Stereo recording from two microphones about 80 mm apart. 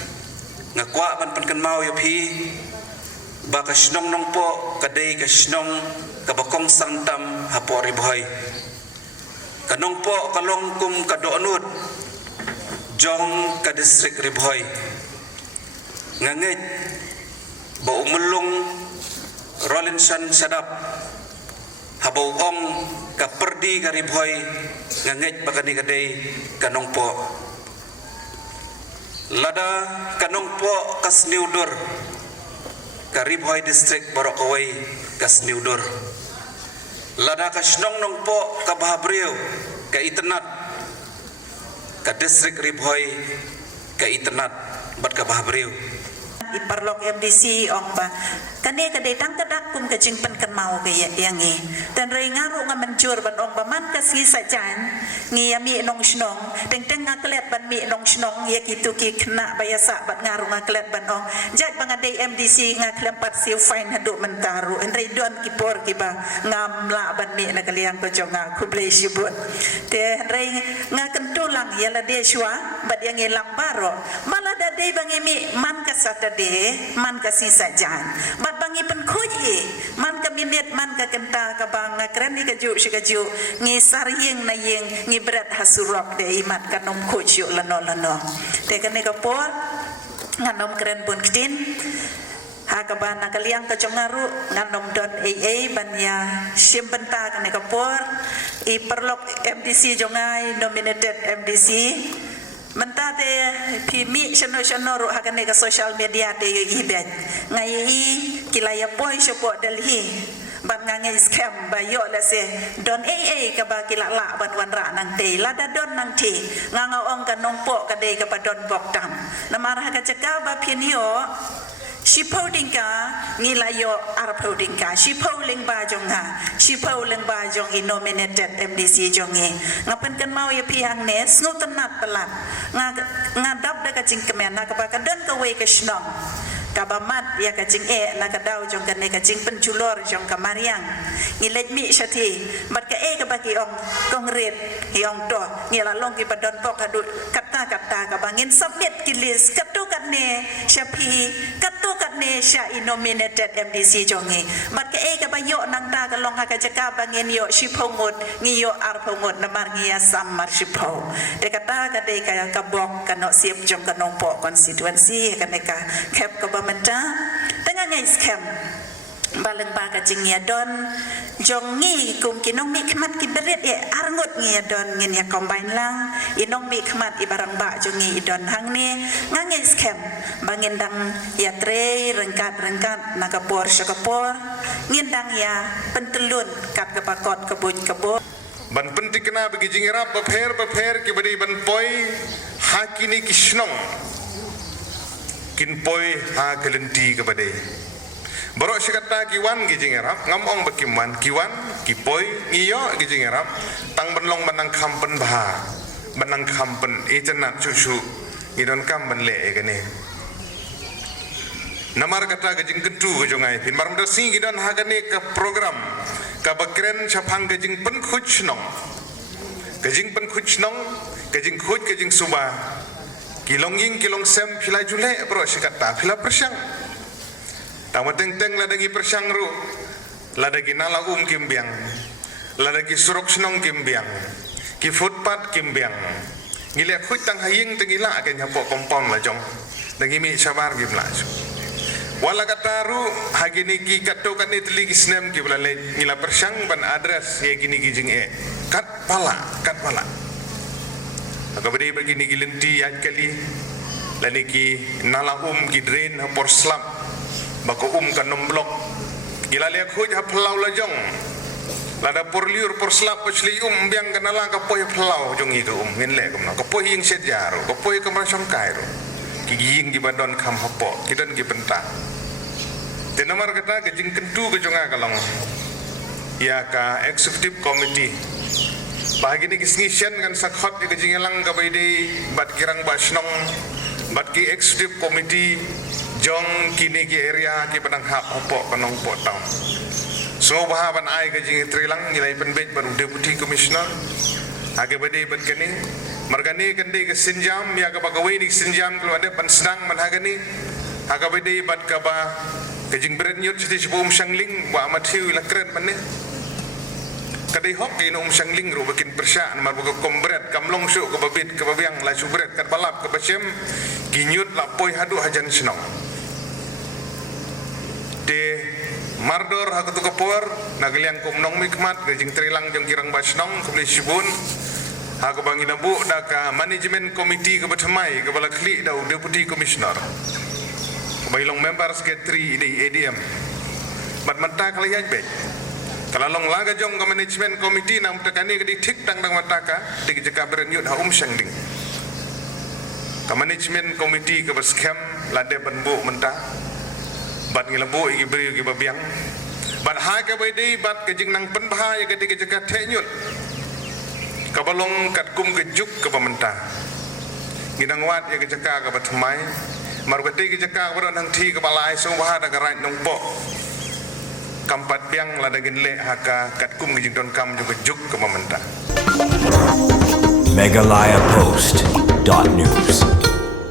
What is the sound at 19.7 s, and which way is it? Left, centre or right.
A man's voice, right.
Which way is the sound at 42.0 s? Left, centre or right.
Right.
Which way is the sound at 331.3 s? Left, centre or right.
Right.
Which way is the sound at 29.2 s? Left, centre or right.
Right.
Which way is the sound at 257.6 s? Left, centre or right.
Right.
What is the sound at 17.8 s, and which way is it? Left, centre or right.
A man's voice, right.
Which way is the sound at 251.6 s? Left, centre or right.
Right.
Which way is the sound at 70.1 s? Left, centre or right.
Right.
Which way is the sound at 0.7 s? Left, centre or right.
Right.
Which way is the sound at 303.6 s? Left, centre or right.
Right.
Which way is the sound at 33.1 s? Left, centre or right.
Right.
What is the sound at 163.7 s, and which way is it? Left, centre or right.
Speech, right.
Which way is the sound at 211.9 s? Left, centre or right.
Right.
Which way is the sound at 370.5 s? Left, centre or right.
Centre.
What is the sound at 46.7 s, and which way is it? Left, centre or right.
A man's voice, right.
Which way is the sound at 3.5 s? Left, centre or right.
Right.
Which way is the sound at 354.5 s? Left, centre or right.
Right.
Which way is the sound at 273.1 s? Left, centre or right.
Right.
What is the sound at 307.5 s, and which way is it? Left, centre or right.
A man's voice, right.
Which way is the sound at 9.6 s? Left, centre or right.
Right.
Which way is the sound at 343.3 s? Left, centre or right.
Right.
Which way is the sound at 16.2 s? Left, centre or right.
Right.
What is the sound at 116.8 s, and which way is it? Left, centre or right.
A man's voice, right.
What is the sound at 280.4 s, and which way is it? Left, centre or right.
A man's voice, right.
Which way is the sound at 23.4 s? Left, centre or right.
Right.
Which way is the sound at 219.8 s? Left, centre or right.
Right.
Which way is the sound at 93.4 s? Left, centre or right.
Right.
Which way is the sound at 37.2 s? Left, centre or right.
Right.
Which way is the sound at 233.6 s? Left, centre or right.
Right.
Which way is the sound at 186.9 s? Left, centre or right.
Right.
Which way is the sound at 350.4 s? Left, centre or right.
Right.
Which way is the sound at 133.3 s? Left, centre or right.
Right.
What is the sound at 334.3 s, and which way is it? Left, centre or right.
A man's voice, right.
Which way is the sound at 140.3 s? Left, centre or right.
Right.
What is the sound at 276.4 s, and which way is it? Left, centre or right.
A man's voice, right.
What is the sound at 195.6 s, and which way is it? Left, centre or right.
A man's voice, right.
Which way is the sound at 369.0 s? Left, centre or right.
Centre.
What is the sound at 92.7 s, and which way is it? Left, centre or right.
A man's voice, right.